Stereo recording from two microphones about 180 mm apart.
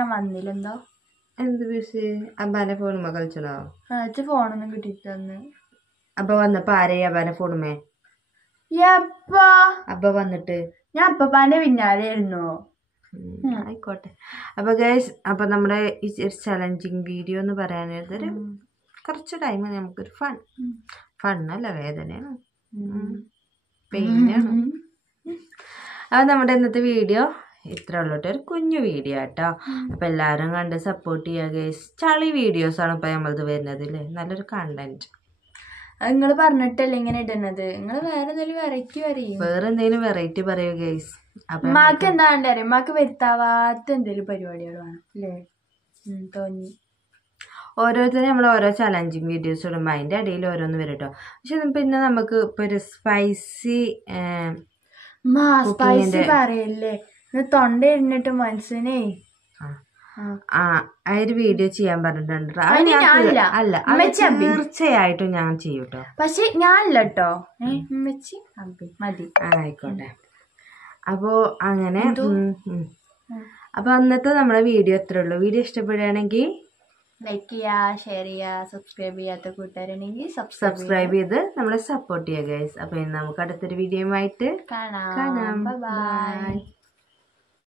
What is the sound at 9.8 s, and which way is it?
Speech, 5° right (ahead or behind).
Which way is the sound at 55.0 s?
15° left (ahead or behind).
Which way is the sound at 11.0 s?
10° left (ahead or behind).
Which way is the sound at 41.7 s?
15° left (ahead or behind).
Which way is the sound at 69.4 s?
10° right (ahead or behind).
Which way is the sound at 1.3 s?
10° right (ahead or behind).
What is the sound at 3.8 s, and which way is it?
A woman's voice, 15° left (ahead or behind).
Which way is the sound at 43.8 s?
15° left (ahead or behind).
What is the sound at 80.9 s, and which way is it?
Speech, 5° right (ahead or behind).